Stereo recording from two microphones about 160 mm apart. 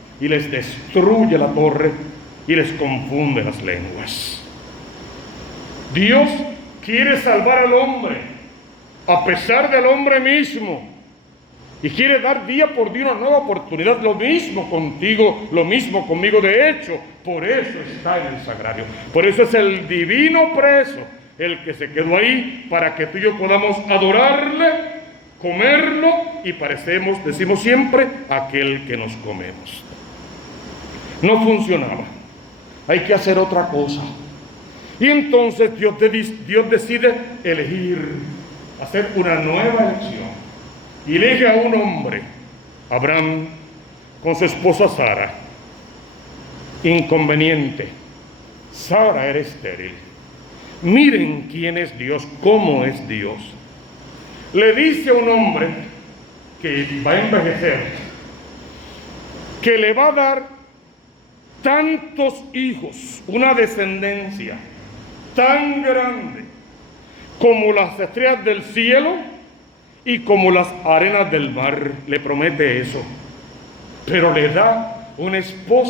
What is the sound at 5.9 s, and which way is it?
A man's voice, 65° left (ahead or behind).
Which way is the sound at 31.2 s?
45° left (ahead or behind).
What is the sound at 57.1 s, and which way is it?
A man's voice, 70° left (ahead or behind).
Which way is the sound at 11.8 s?
40° left (ahead or behind).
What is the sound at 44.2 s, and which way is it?
A man's voice, 40° left (ahead or behind).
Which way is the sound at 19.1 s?
50° left (ahead or behind).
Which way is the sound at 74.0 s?
65° left (ahead or behind).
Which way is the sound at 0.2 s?
55° left (ahead or behind).